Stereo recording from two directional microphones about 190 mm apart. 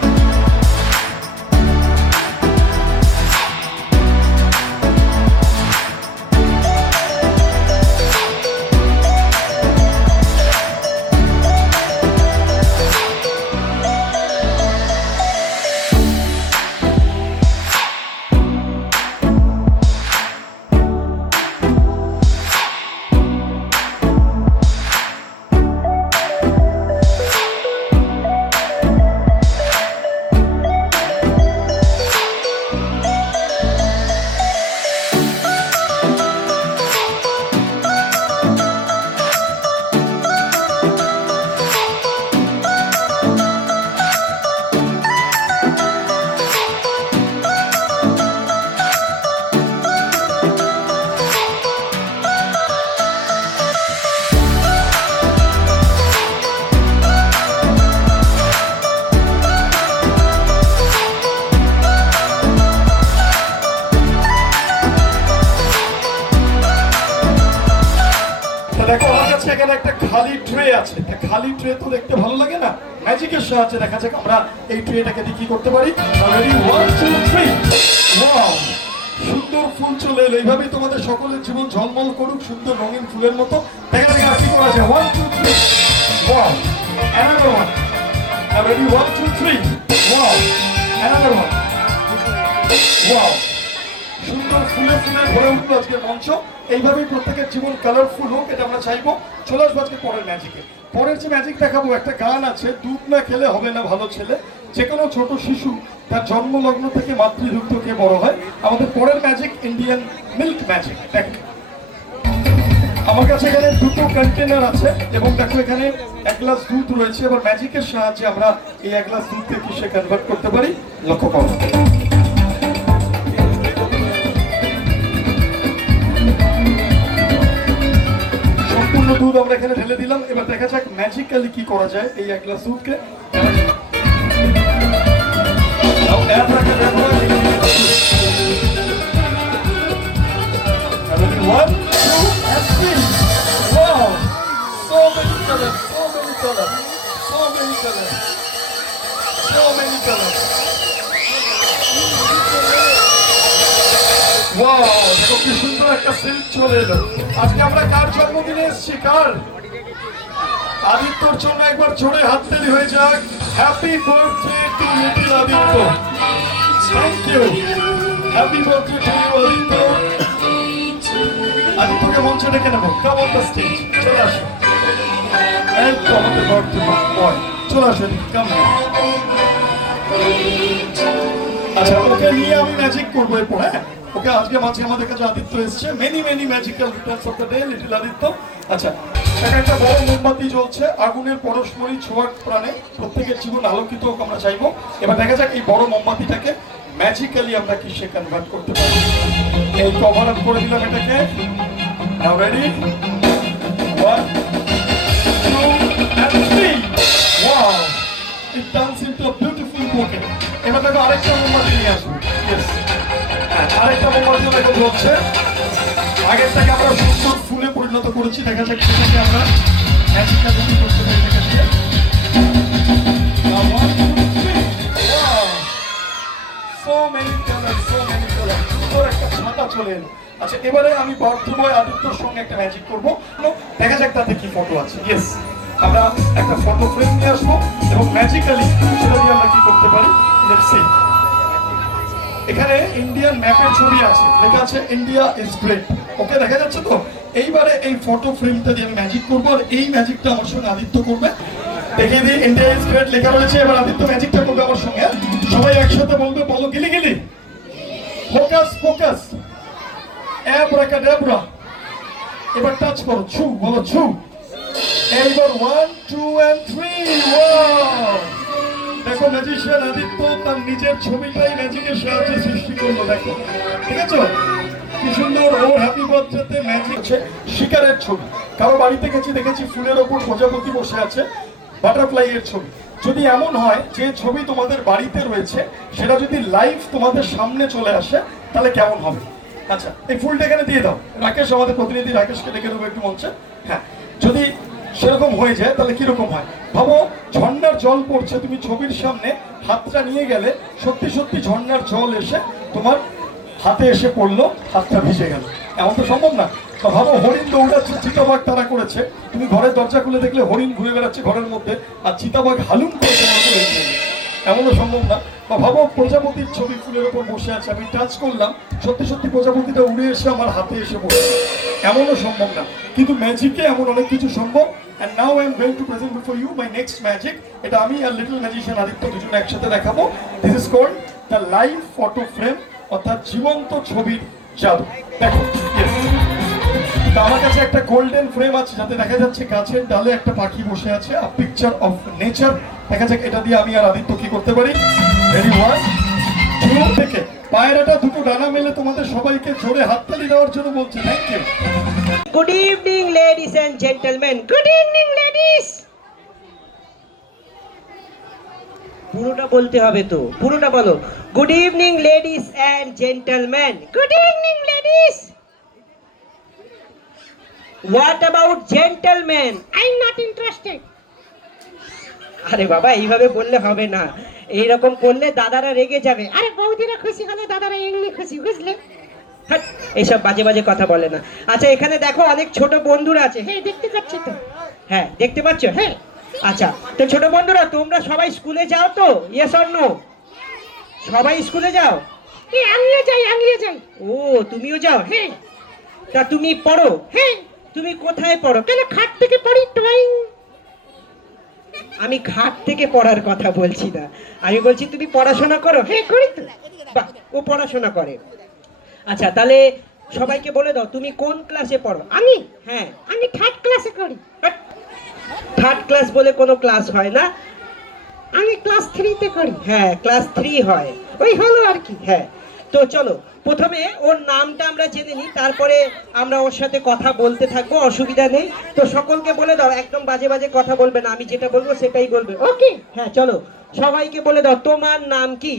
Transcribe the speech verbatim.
দেখো আমার কাছে এখানে একটা খালি ট্রে আছে, একটা খালি ট্রে তো দেখতে ভালো লাগে না? ম্যাজিকের সাহায্যে দেখা যাক আমরা এই ট্রেটাকে দিয়ে কি করতে পারি। Ready, one two three. Wow, সুন্দর ফুল চলে এলো। এইভাবেই তোমাদের সকলের জীবন ঝলমল করুক সুন্দর রঙিন ফুলের মতো। দেখা যাক আর কি করা যায়। One two three. Wow, another one. Ready, one two three. Wow, another one. Wow, সুন্দর ফুলে ফুলে ভরে উঠলো আজকের মঞ্চ। এইভাবেই প্রত্যেকের জীবন কালারফুল হোক, এটা আমরা চাইবো। চলে আসবো আজকে পরের ম্যাজিকে। পরের যে ম্যাজিক দেখাবো, একটা গান আছে, দুধ না খেলে হবে না ভালো ছেলে। যে কোনো ছোট শিশু তার জন্মলগ্ন থেকে মাতৃদুগ্ধ খেয়ে বড় হয়। আমাদের পরের ম্যাজিক ইন্ডিয়ান মিল্ক ম্যাজিক। দেখ আমার কাছে এখানে দুটো কন্টেনার আছে এবং দেখো এখানে এক গ্লাস দুধ রয়েছে। এবার ম্যাজিকের সাহায্যে আমরা এই এক গ্লাস দুধকে কিসে কনভার্ট করতে পারি লক্ষ্য করো। দুধ আমরা এখানে ঢেলে দিলাম। এবার দেখা যাক ম্যাজিক্যালি কি করা যায় এই এক গ্লাস দুধকে। দেখো কি সুন্দর একটা সিল্ক চলে এলো। আজকে আমরা কার জন্মদিনে এসেছি? কার? আদিত্যর জন্য একবার জোরে হাততালি হয়ে যাক। Happy birthday to little Aditya. Thank you. Happy birthday to you Aditya. আদিত্যকে মঞ্চে ডেকে নেবো। Come on the stage. চলে আসো। এই তো আমাদের বার্থডে বয়। চলে আসো। Come on. আচ্ছা, ওকে নিয়ে আমি ম্যাজিক করবো এরপর। হ্যাঁ, ওকে আজকে মাঝে আমাদের কাছে আদিত্য এসছে। Many many magical Returns of the day little Aditya. আচ্ছা, একটা বড় মোমবাতি জ্বলছে আগুনের পরশমণি ছোঁয়ার প্রাণে প্রত্যেকের জীবন আলোকিত হোক আমরা চাইবো। এবার দেখা যাক এই বড় মোমবাতিটাকে ম্যাজিক্যালি আমরা কিসে কনভার্ট করতে পারি। এই কভার আপ করে দিলাম এটাকে। নাও ready, one two and three. Wow, it turns into a beautiful বুকে। এবার দেখো আরেকটা মোমবাতি নিয়ে আসবো। ইয়েস, আরেকটা মোমবাতি দেখো জ্বলছে। আগেরটাকে আমরা সুন্দর ফুলে পরিণত করেছি। দেখা যাক সেটাকে আমরা ম্যাজিক্যালি করতে পারি। দেখা দিয়ে so many colour so many colour সুন্দর একটা ছাতা চলে এলো। আচ্ছা এবারে আমি বর্ধমান আদিত্যর সঙ্গে একটা ম্যাজিক করবো, দেখা যাক তাতে কি ফটো আছে। ইয়েস, আমরা একটা ফটো ফ্রেম নিয়ে আসবো এবং ম্যাজিক্যালি সেটা দিয়ে আমরা কি করতে পারি। লেটস সি, এখানে ইন্ডিয়ান ম্যাপের ছবি আছে, লেখা আছে ইন্ডিয়া ইজ গ্রেট। ওকে, দেখা যাচ্ছে তো? এইবারে এই ফটো ফ্রেমটা দিয়ে আমি ম্যাজিক করবো আর এই ম্যাজিকটা আমার সঙ্গে আদিত্য করবে। দেখিয়ে দিই, ইন্ডিয়া ইজ গ্রেট লেখা রয়েছে। এবার আদিত্য ম্যাজিকটা করবে আমার সঙ্গে। সবাই একসাথে বলবে, বলো গিলি গিলি, ফোকাস ফোকাস, অ্যাব্রাকাডাব্রা। এবার টাচ করো, ছু, বলো ছু। এইবার one two and three. Wow, দেখো ম্যাজিশিয়ান আদিত্য তার নিজের ছবিটাই ম্যাজিকের সাহায্যে সৃষ্টি করলো। দেখো, ঠিক আছে কি সুন্দর। ও হ্যাপি বার্থডেতে ম্যাজিক আছে শিকারের ছবি। কারো বাড়িতে গেছি দেখেছি ফুলের ওপর প্রজাপতি বসে আছে, বাটারফ্লাই এর ছবি। যদি এমন হয় যে ছবি তোমাদের বাড়িতে রয়েছে সেটা যদি লাইভ তোমাদের সামনে চলে আসে তাহলে কেমন হবে? আচ্ছা, এই ফুলটা এখানে দিয়ে দাও। রাকেশ, আমাদের প্রতিনিধি রাকেশকে ডেকে দেবো একটু মঞ্চে। হ্যাঁ, যদি সেরকম হয়ে যায় তাহলে কিরকম হয় ভাবো। ঝর্ণার জল পড়ছে, তুমি ছবির সামনে হাতটা নিয়ে গেলে সত্যি সত্যি ঝর্ণার জল এসে তোমার হাতে এসে পড়লো, হাতটা ভিজে গেল। এমন তো সম্ভব না। তো ভাবো হরিণ দৌড়াচ্ছে, চিতাবাঘ তারা করেছে, তুমি ঘরের দরজা খুলে দেখলে হরিণ ঘুরে বেড়াচ্ছে ঘরের মধ্যে আর চিতাবাঘ হালুম করে তোমার করে এমনও সম্ভব না। বা ভাবো প্রজাপতির ছবি ফুলের ওপর বসে আছে, আমি টাচ করলাম, সত্যি সত্যি প্রজাপতিটা উড়ে এসে আমার হাতে এসে পড়ে, এমনও সম্ভব না। কিন্তু ম্যাজিকে এমন অনেক কিছু সম্ভব। And now I am going to present before you my next magic. এটা আমি আর লিটল ম্যাজিশিয়ান আদিত্য দুজনে একসাথে দেখাবো। This is called the live photo frame, অর্থাৎ জীবন্ত ছবির জাদু। দেখো, তা আমার কাছে একটা গোল্ডেন ফ্রেম আছে যাতে দেখা যাচ্ছে গাছের ডালে একটা পাখি বসে আছে, a picture of nature। দেখা যাক এটা দিয়ে আমি আর আদিত্য কি করতে পারি। Ready, one, two, থেকে পায়রাটা দুটো ডানা মেলে তোমাদের সবাইকে জোরে হাততালি দেওয়ার জন্য বলছি। Thank you. Good evening, ladies and gentlemen. Good evening, ladies. পুরোটা বলতে হবে তো, পুরোটা বলো। Good evening, ladies and gentlemen. Good evening, ladies. What about gentlemen? I'm not interested. আরে বাবা, এইভাবে বললে হবে না, এইরকম করলে দাদারা রেগে যাবে। আরে বৌদিরা খুশি হলে দাদারা এমনি খুশি, বুঝলে? এইসব বাজে বাজে কথা বলে না। আচ্ছা, এখানে দেখো অনেক ছোট বন্ধুরা আছে। হ্যাঁ, দেখতে পাচ্ছি তো। হ্যাঁ, দেখতে পাচ্ছ? হ্যাঁ, আচ্ছা। তো ছোট বন্ধুরা, তোমরা সবাই স্কুলে যাও তো? Yes or no? সবাই স্কুলে যাও? আমিও যাই, আমিও যাই। ও, তুমিও যাও? হ্যাঁ। তা তুমি পড়ো? হ্যাঁ। তুমি কোথায় পড়ো? কেন, খাট থেকে পড়ি। ড্রয়িং। আমি খাট থেকে পড়ার কথা বলছি না, আমি বলছি তুমি পড়াশোনা করো। হ্যাঁ, করি তো। বাহ, ও পড়াশোনা করে। আচ্ছা, তাহলে সবাইকে বলে দাও তুমি কোন ক্লাসে পড়ো। আমি? হ্যাঁ, আমি থার্ড ক্লাসে করি। থার্ড ক্লাস বলে কোনো ক্লাস হয় না, আমি ক্লাস থ্রিতে করি। হ্যাঁ, ক্লাস থ্রি হয়, ওই হলো আর কি। হ্যাঁ, তো চলো প্রথমে ওর নামটা আমরা জেনে নিই, তারপরে আমরা ওর সাথে কথা বলতে থাকবো, অসুবিধা নেই। তো সকলকে বলে দাও একদম বাজে বাজে কথা বলবে না, আমি যেটা বলবো সেটাই বলবে। ওকে? হ্যাঁ, চলো সবাইকে বলে দাও তোমার নাম কি।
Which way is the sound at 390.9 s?
50° left (ahead or behind).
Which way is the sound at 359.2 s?
50° left (ahead or behind).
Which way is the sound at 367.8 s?
55° left (ahead or behind).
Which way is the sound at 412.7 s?
50° left (ahead or behind).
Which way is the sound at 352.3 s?
50° left (ahead or behind).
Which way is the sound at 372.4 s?
50° left (ahead or behind).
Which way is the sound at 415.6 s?
50° left (ahead or behind).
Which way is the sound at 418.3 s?
50° left (ahead or behind).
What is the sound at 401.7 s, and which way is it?
Speech, 50° left (ahead or behind).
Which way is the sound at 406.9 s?
50° left (ahead or behind).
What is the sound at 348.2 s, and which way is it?
Speech, 45° right (ahead or behind).